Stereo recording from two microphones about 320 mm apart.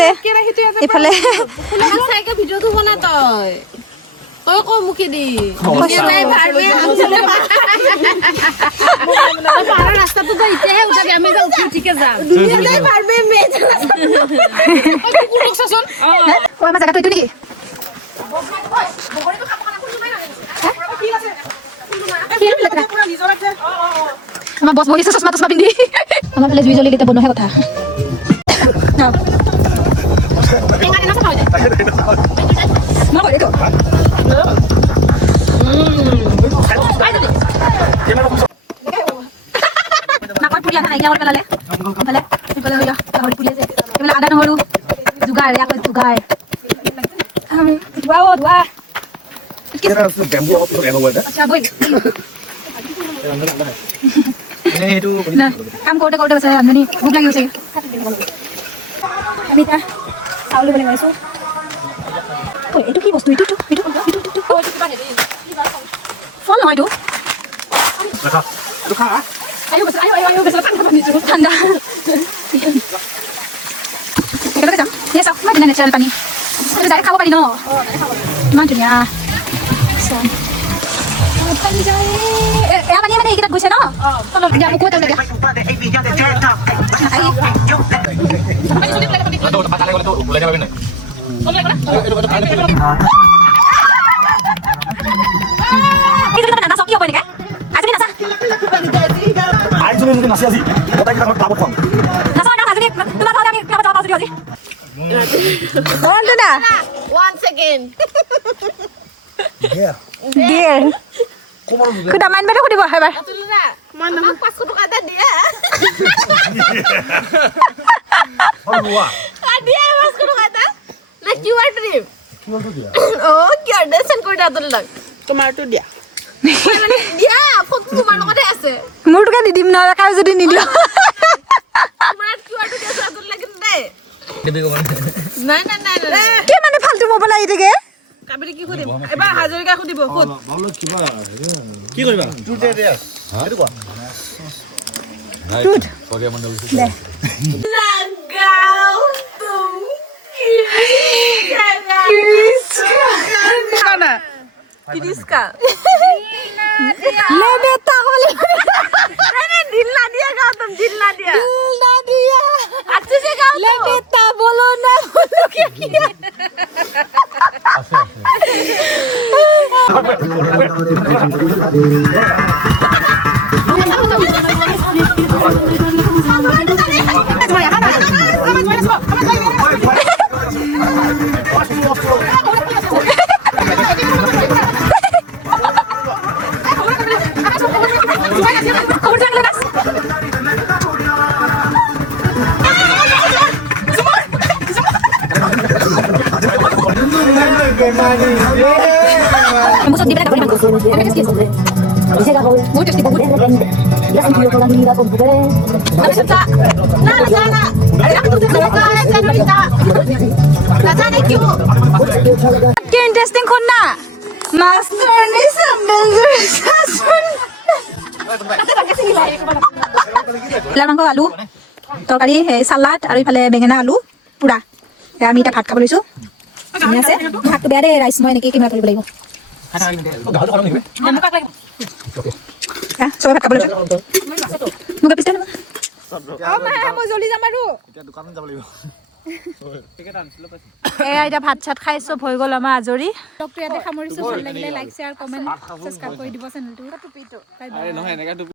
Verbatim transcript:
ইফালে ভিডিঅ'টো বনা তই তই ক মুখে দি ৰাস্তাটো এতিয়াহে উঠাবি আমি যে উঠি ঠিকে যাম জাগাটো এইটো নেকি আমাৰ বস বহিছে চশমা চশমা পিন্ধি আমাৰ ফালে জুই জ্বলি এতিয়া বনোৱা কথা আদা নহৰু যোগাৰ যোগাৰ কাম কৰোঁতে কৰোঁতে আছে ৰান্ধনি ভোক লাগি গৈছে আমি এতিয়া চাউল দিবলৈ গৈছোঁ এইটো কি বস্তু এইটো এইটো ফল নহয় এইটো ঠাণ্ডা একেলগে যাম এই চাওক কিমান ধুনীয়া নেচাৰেল পানী এইটো ডাইৰেক্ট খাব পাৰি ন ইমান ধুনীয়া এয়া পানী মানে এইকেইটাত গৈছে ন কি হ'ব নেকি আজি নাচা আইজনী যদি নাচি আজি গোটাই কিটা ক্লাবত পাম নাচা না আজি তোমার সাথে আমি ক্লাবত যাব আজি বন্ধ না once again yeah dear কুটা মান বেলে খুদিব এবাৰ মান আমাক পাঁচশ টকা দে দিয়া হলুয়া আ দিয়া পাঁচশ টকা দা না কিউআর ট্রিপ কিউআর তো দিয়া ও কিউআর ডেশন কইটা তোর লাগ তোমার তো দিয়া মানে দিয়া ফটো তোমার লগতে আছে মোৰ টকা দি দিম না কাই যদি নি দিও তোমার কিউআর তো দিয়া তোর লাগি দে দেবি কোন না না না কি মানে ফালতু মোবাইল আই থাকে কাবিলে কি খুদিব এবাৰ হাজৰিকা খুদিব খুদ ভালো কিবা কি কৰিবা টুটে দে এটো কোৱা টুট পৰে মন দে লাগাও তুম কিসকা না কিসকা ले बेटा बोले नहीं दिल ना दिया गाओ तुम दिल ना दिया दिल ना दिया अच्छे से गाओ ले बेटा बोलो ना बोलो क्या किया Hemos activado la colina con el es que sobre. Llega con muchos tipos de repente. Ya se con la vida con poder. No se está. No, no, no. Era tu teléfono, ese no está. La sana que hubo. Qué interesting con na. Master ni sambil লাংক আলু তৰকাৰী salad আৰু ইফালে বেঙেনা আলু পুৰা আমি এটা ভাত খাব লৈছো আমি আছে ভাতটো বেয়া দে ৰাইস মই নেকি কিমা কৰিব লাগিব গাহটো খাব নেকি মোক কাক লাগিব হা সব ভাত খাব লৈছো মোক পিছতে না আ মই জলদি যাম আৰু এতিয়া দোকানত যাব লাগিব টিকেট আনছিল পাইছো এ আইটা ভাত ছাত খাইছো হৈ গল আমাৰ আজৰি ডক্টৰ ইয়াতে সামৰিছো ভাল লাগিলে লাইক শেয়াৰ কমেন্ট সাবস্ক্ৰাইব কৰি দিব চেনেলটো টুপিটো বাই বাই আৰে নহয় এনেকা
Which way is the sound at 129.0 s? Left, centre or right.
Centre.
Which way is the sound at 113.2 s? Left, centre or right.
Left.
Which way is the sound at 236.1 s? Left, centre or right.
Centre.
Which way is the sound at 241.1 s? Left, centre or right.
Centre.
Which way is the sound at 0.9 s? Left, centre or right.
Centre.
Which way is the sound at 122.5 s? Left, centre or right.
Left.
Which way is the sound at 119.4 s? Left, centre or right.
Right.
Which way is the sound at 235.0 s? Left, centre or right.
Centre.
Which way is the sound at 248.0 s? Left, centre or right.
Centre.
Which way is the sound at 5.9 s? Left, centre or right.
Left.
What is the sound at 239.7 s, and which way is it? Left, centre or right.
Speech, left.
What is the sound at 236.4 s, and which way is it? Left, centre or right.
Speech, centre.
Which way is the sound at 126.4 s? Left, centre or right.
Centre.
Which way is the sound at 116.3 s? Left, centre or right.
Right.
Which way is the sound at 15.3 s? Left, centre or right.
Left.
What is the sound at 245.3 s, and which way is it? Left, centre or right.
A woman's voice, centre.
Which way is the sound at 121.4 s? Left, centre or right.
Left.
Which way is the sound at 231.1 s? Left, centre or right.
Left.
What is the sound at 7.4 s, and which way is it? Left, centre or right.
Speech, right.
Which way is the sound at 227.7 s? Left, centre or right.
Centre.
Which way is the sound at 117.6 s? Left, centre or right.
Centre.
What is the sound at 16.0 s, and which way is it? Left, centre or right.
Speech, right.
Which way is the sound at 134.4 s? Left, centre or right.
Left.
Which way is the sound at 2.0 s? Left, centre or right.
Centre.